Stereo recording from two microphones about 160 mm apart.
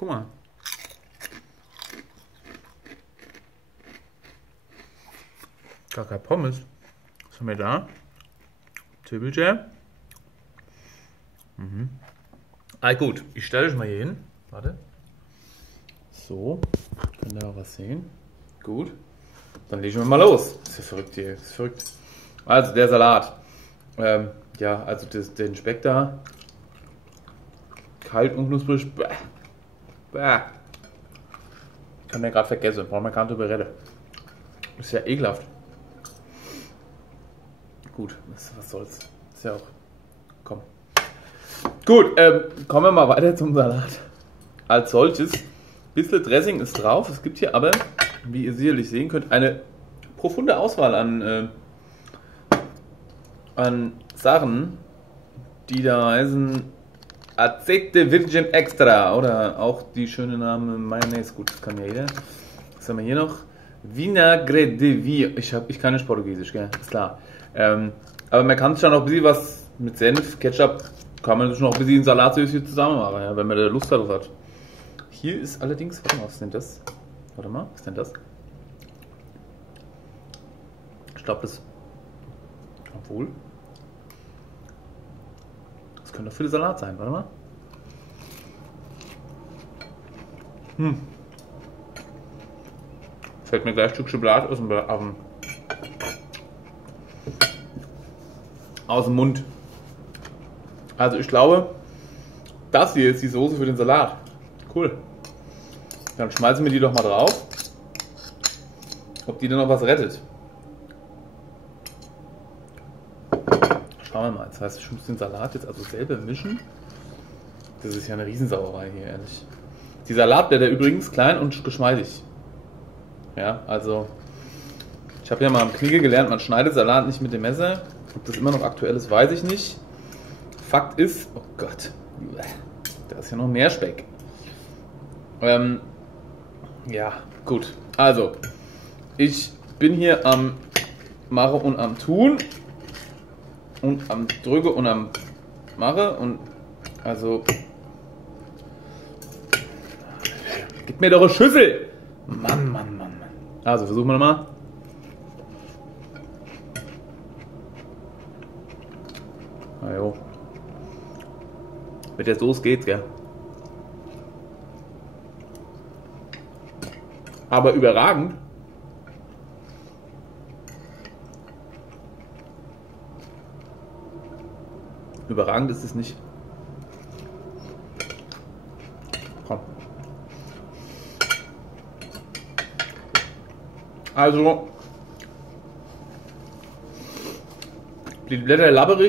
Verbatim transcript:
Guck mal. Gar kein Pommes. Was haben wir da? Zwiebelgel. Mhm. Ah, gut, ich stelle euch mal hier hin. Warte. So, könnt ihr auch was sehen. Gut. Dann legen wir mal los. Das ist ja verrückt hier. Das ist verrückt. Also, der Salat. Ähm, ja, also das, den Speck da. Kalt und knusprig. Bäh. Bäh. Kann man gerade vergessen. Brauchen wir gar nicht drüber reden. Das ist ja ekelhaft. Gut, was, was soll's. Ist ja auch. Komm. Gut, ähm, kommen wir mal weiter zum Salat. Als solches, ein bisschen Dressing ist drauf. Es gibt hier aber, wie ihr sicherlich sehen könnt, eine profunde Auswahl an, äh, an Sachen, die da heißen Aceite Virgin Extra oder auch die schöne Name Mayonnaise. Gut, das kann ja jeder. Was haben wir hier noch? Vinagre de Vio. Ich, hab, ich kann nicht Portugiesisch, gell? Ist klar. Ähm, aber man kann sich schon noch ein bisschen was mit Senf, Ketchup, kann man sich noch ein bisschen Salatsauce zusammen machen, ja, wenn man da Lust darauf hat. Hier ist allerdings, warte mal, was ist denn das? Warte mal, was ist denn das? Ich glaube, das, obwohl, das könnte doch für den Salat sein, warte mal. Hm. Fällt mir gleich ein Stück Schokolade aus dem, aus dem, aus dem Mund. Also ich glaube, das hier ist die Soße für den Salat. Cool. Dann schmeißen wir die doch mal drauf. Ob die denn noch was rettet. Schauen wir mal. Das heißt, ich muss den Salat jetzt also selber mischen. Das ist ja eine Riesensauerei hier, ehrlich. Die Salatblätter übrigens klein und geschmeidig. Ja, also ich habe ja mal am Knigge gelernt, man schneidet Salat nicht mit dem Messer. Ob das immer noch aktuell ist, weiß ich nicht. Fakt ist, oh Gott, da ist ja noch mehr Speck. Ähm, ja, gut. Also, ich bin hier am Mache und am Tun und am Drücke und am Mache und also gib mir doch eine Schüssel! Mann, Mann, Mann, Mann. Also, versuchen wir nochmal. Na jo. Mit der Soße geht's, gell? Aber überragend. Überragend ist es nicht. Komm. Also. Die Blätter labberig.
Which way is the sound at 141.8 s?
35° left (ahead or behind).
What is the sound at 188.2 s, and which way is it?
A man's voice, 45° left (ahead or behind).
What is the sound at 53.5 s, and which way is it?
Speech, 45° left (ahead or behind).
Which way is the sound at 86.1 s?
40° left (ahead or behind).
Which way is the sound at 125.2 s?
40° left (ahead or behind).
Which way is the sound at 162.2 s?
50° left (ahead or behind).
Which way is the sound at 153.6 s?
45° left (ahead or behind).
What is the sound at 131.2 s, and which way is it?
Speech, 40° left (ahead or behind).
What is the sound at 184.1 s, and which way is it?
A man's voice, 50° left (ahead or behind).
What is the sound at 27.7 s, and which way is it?
Chewing, 45° left (ahead or behind).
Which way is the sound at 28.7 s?
45° left (ahead or behind).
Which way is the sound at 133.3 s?
45° left (ahead or behind).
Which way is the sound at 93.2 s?
45° left (ahead or behind).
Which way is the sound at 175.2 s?
45° left (ahead or behind).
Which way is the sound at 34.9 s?
45° left (ahead or behind).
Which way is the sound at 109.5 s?
40° left (ahead or behind).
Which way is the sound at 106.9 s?
30° left (ahead or behind).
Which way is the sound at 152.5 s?
40° left (ahead or behind).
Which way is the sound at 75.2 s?
35° left (ahead or behind).